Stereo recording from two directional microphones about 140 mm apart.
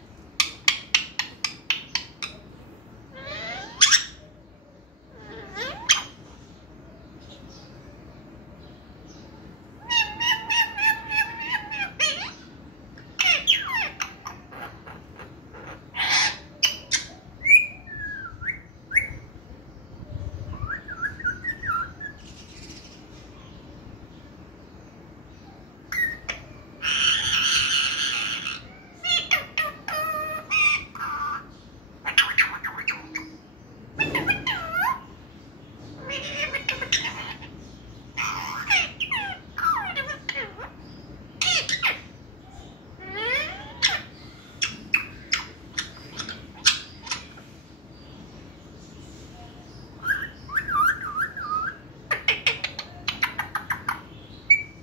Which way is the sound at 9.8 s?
30° left (ahead or behind).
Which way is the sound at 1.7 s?
30° left (ahead or behind).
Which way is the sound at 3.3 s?
30° left (ahead or behind).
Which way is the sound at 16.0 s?
30° left (ahead or behind).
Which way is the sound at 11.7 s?
30° left (ahead or behind).